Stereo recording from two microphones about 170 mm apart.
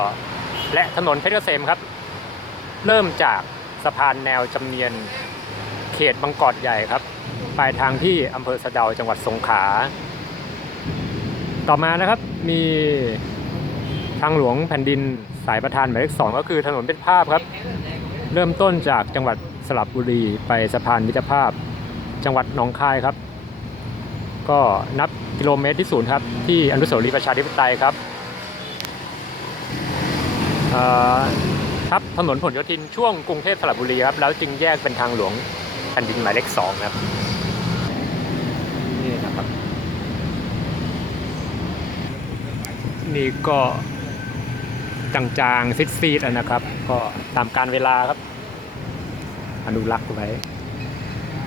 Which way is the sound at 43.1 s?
10° left (ahead or behind).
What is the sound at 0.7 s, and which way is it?
Speech, 20° left (ahead or behind).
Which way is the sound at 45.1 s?
15° left (ahead or behind).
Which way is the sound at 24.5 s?
25° left (ahead or behind).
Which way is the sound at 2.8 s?
20° left (ahead or behind).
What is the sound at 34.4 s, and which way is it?
Speech, 20° left (ahead or behind).